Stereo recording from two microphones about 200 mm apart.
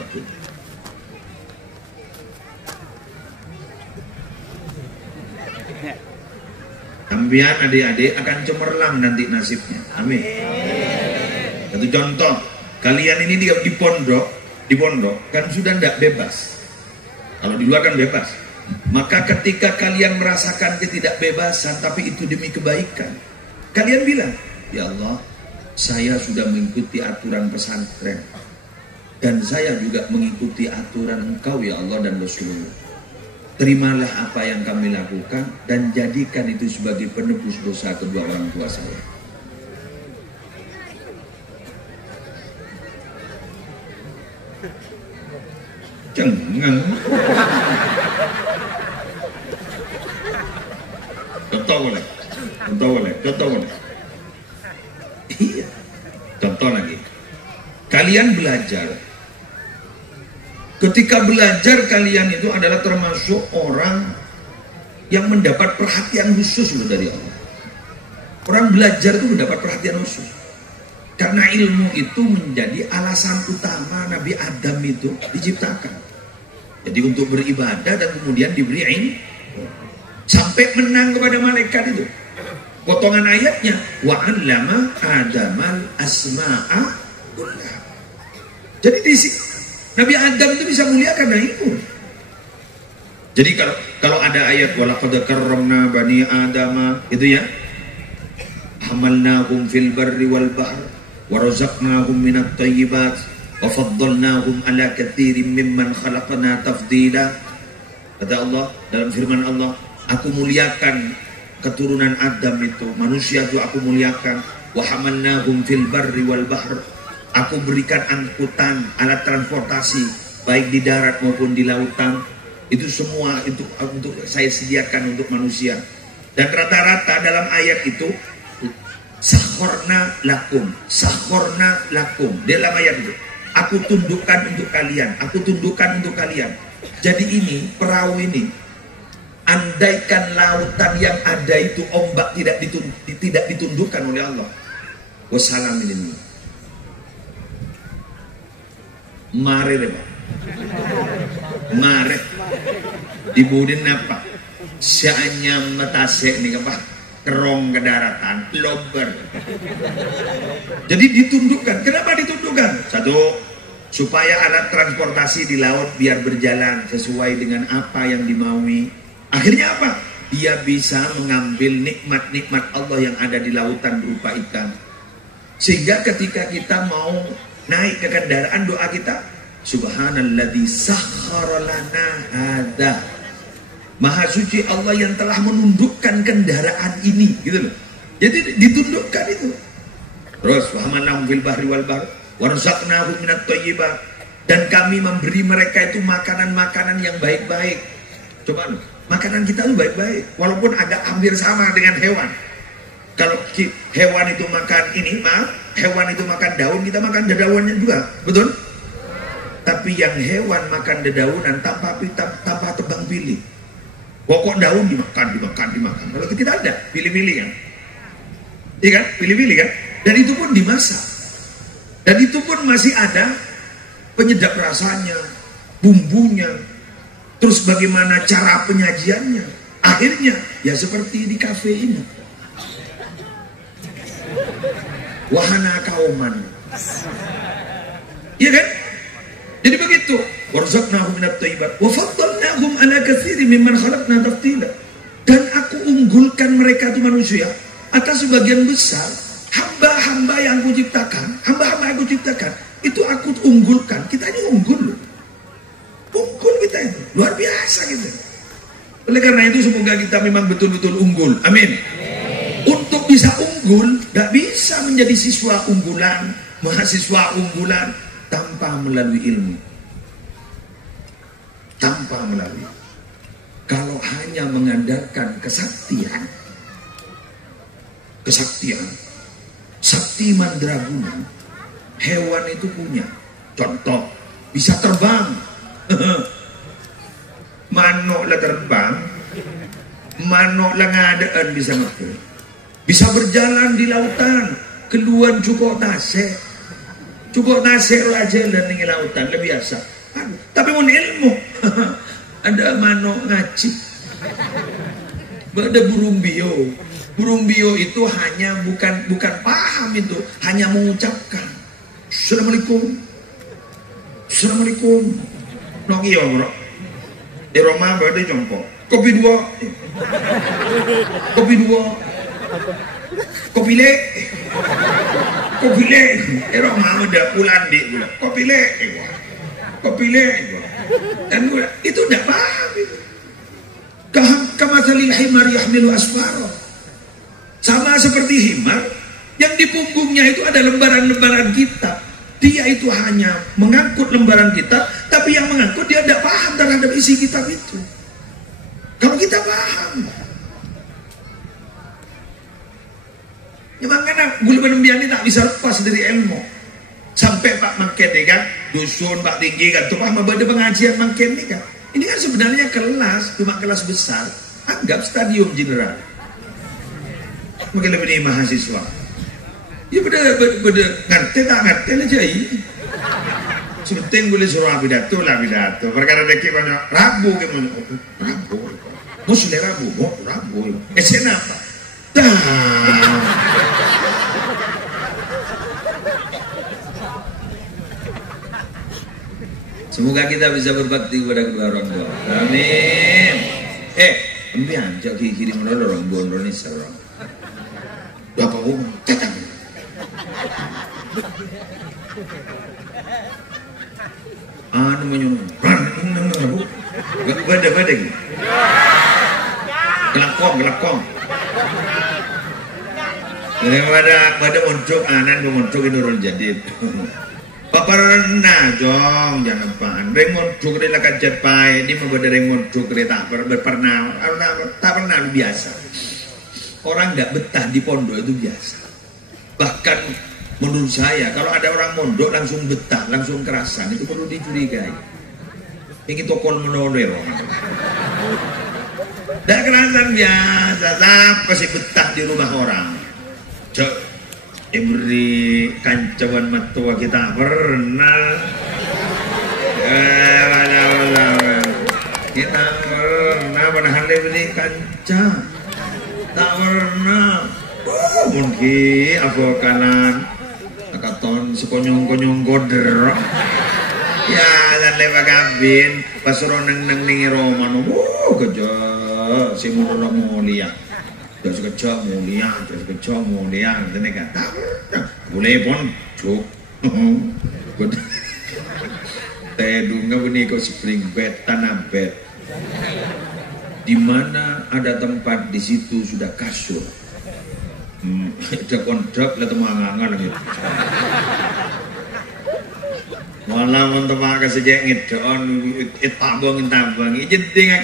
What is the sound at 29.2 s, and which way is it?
A man's voice, 50° right (ahead or behind).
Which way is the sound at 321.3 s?
50° right (ahead or behind).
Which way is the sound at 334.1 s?
50° right (ahead or behind).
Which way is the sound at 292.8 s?
50° right (ahead or behind).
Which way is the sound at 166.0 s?
45° right (ahead or behind).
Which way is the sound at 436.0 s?
50° right (ahead or behind).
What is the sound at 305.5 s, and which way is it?
A man's voice, 45° right (ahead or behind).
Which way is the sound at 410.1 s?
50° right (ahead or behind).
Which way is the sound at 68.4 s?
45° right (ahead or behind).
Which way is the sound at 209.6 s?
45° right (ahead or behind).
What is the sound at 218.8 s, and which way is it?
Speech, 50° right (ahead or behind).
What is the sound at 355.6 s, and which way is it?
Speech, 50° right (ahead or behind).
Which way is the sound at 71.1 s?
50° right (ahead or behind).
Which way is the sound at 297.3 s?
45° right (ahead or behind).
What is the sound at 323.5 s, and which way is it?
A man's voice, 50° right (ahead or behind).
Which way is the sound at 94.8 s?
50° right (ahead or behind).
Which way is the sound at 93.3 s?
50° right (ahead or behind).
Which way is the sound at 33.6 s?
45° right (ahead or behind).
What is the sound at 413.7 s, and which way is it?
Speech, 50° right (ahead or behind).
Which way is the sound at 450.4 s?
50° right (ahead or behind).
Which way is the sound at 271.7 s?
50° right (ahead or behind).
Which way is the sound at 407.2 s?
50° right (ahead or behind).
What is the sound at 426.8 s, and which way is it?
Speech, 50° right (ahead or behind).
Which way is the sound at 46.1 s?
50° right (ahead or behind).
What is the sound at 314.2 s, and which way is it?
A man's voice, 50° right (ahead or behind).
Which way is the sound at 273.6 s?
50° right (ahead or behind).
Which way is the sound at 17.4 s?
50° right (ahead or behind).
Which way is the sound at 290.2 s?
50° right (ahead or behind).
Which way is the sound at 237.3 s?
55° left (ahead or behind).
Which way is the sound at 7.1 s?
50° right (ahead or behind).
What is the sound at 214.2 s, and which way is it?
Speech, 50° right (ahead or behind).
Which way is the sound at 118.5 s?
45° right (ahead or behind).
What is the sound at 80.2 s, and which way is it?
A man's voice, 50° right (ahead or behind).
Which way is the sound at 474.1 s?
50° right (ahead or behind).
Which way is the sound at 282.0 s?
50° right (ahead or behind).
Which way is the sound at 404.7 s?
50° right (ahead or behind).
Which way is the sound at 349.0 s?
50° right (ahead or behind).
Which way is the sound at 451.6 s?
Centre (ahead or behind).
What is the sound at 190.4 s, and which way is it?
A man's voice, 50° right (ahead or behind).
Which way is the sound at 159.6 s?
60° left (ahead or behind).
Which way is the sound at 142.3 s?
50° right (ahead or behind).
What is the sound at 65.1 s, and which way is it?
A man's voice, 50° right (ahead or behind).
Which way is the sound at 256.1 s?
50° right (ahead or behind).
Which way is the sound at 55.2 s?
50° right (ahead or behind).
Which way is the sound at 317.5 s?
50° right (ahead or behind).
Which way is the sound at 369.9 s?
50° right (ahead or behind).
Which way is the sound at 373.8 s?
45° right (ahead or behind).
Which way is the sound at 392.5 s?
50° right (ahead or behind).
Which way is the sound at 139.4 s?
45° right (ahead or behind).